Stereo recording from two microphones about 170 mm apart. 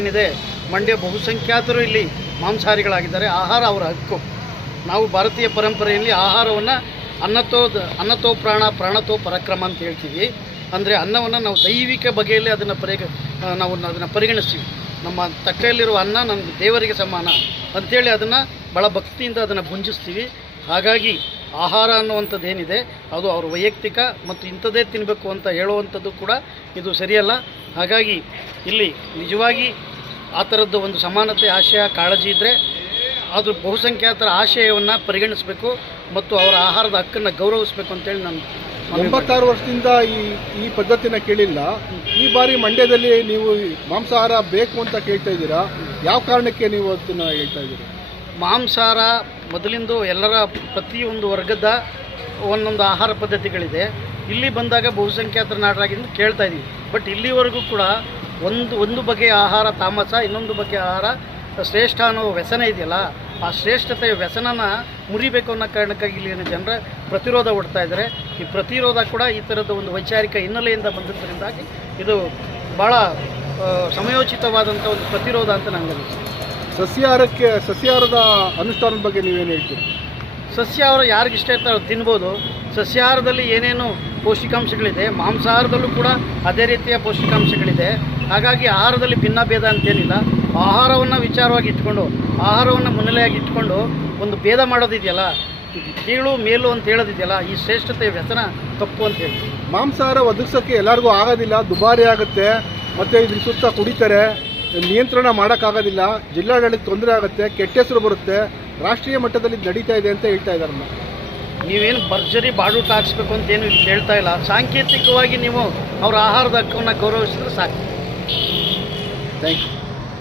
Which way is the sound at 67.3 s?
15° right (ahead or behind).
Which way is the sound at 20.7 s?
10° right (ahead or behind).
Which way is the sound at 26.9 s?
10° right (ahead or behind).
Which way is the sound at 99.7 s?
10° right (ahead or behind).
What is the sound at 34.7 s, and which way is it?
Speech, 10° left (ahead or behind).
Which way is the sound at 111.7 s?
10° right (ahead or behind).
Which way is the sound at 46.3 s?
10° right (ahead or behind).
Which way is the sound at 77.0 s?
10° right (ahead or behind).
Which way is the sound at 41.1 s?
70° right (ahead or behind).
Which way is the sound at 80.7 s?
15° right (ahead or behind).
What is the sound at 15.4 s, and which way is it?
Speech, 5° right (ahead or behind).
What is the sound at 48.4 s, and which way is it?
Speech, 15° right (ahead or behind).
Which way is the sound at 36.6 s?
10° right (ahead or behind).